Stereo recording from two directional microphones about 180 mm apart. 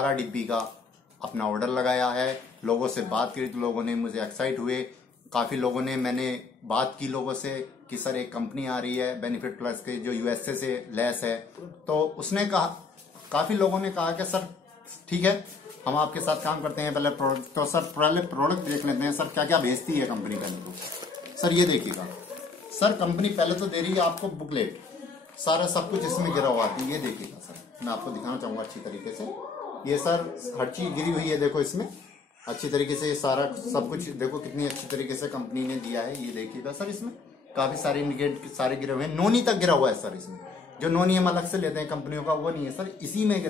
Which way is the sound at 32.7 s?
20° left (ahead or behind).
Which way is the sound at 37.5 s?
5° left (ahead or behind).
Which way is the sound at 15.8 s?
10° left (ahead or behind).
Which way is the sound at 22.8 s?
35° left (ahead or behind).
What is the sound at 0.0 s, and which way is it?
A man's voice, 5° left (ahead or behind).